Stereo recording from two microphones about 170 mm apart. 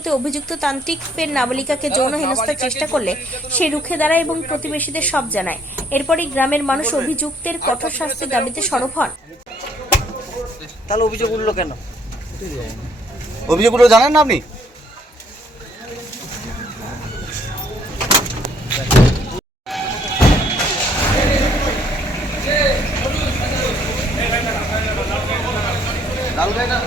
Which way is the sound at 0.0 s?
Centre (ahead or behind).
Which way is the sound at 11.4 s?
50° left (ahead or behind).